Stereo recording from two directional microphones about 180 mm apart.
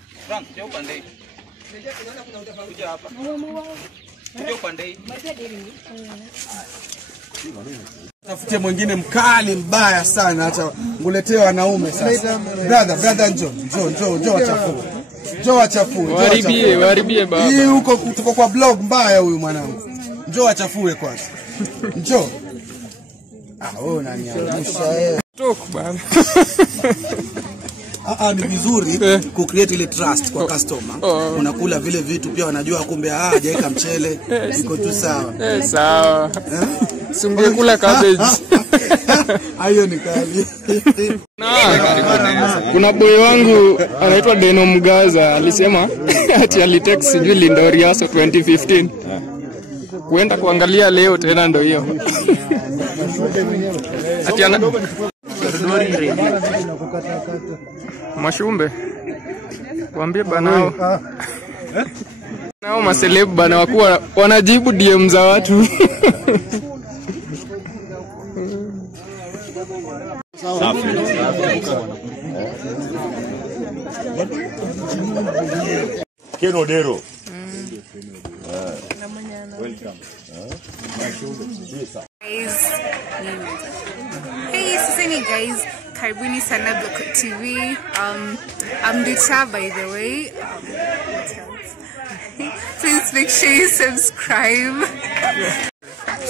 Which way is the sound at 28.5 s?
10° left (ahead or behind).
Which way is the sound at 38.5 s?
Centre (ahead or behind).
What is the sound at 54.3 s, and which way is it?
A man's voice, 15° left (ahead or behind).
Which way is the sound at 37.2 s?
Centre (ahead or behind).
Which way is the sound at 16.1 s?
30° left (ahead or behind).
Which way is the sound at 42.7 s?
50° left (ahead or behind).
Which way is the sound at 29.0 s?
Centre (ahead or behind).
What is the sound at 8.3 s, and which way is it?
Speech, 10° right (ahead or behind).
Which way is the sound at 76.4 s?
30° right (ahead or behind).